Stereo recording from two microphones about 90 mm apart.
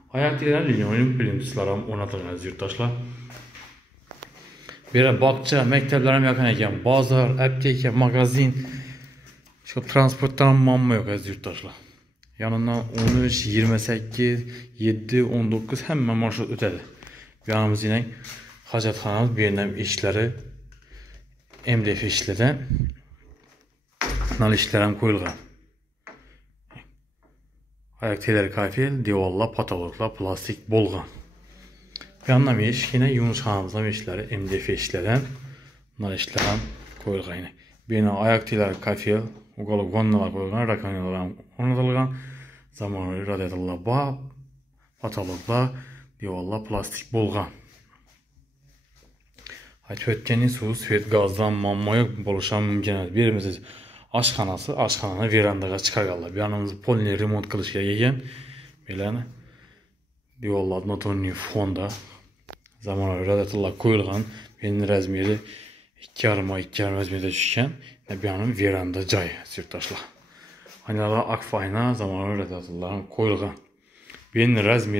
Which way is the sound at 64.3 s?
50° right (ahead or behind).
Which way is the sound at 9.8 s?
40° right (ahead or behind).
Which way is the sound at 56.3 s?
50° right (ahead or behind).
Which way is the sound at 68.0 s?
45° right (ahead or behind).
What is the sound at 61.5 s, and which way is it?
Speech, 40° right (ahead or behind).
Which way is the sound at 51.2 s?
85° right.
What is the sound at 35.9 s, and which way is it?
Speech, 55° right (ahead or behind).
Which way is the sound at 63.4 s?
60° right (ahead or behind).